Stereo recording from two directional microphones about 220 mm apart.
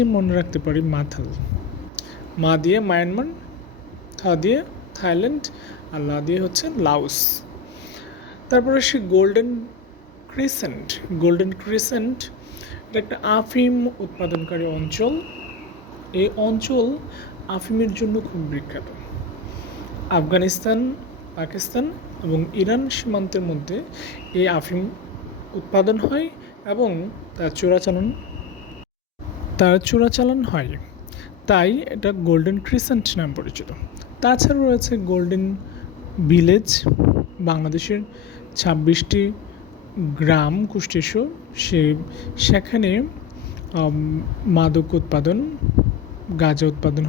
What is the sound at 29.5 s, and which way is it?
Speech, 55° left (ahead or behind).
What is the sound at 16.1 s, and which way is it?
Speech, 45° left (ahead or behind).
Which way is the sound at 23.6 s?
50° left (ahead or behind).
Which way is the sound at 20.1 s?
50° left (ahead or behind).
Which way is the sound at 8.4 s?
50° left (ahead or behind).